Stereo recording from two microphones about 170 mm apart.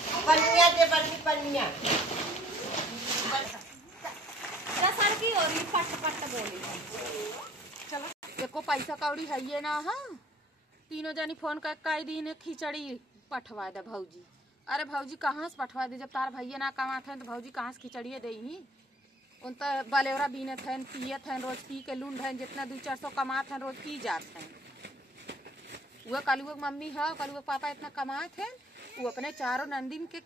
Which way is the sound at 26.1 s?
Centre (ahead or behind).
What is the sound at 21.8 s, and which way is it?
A woman's voice, centre (ahead or behind).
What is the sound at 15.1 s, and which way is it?
A woman's voice, centre (ahead or behind).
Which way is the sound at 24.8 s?
85° right.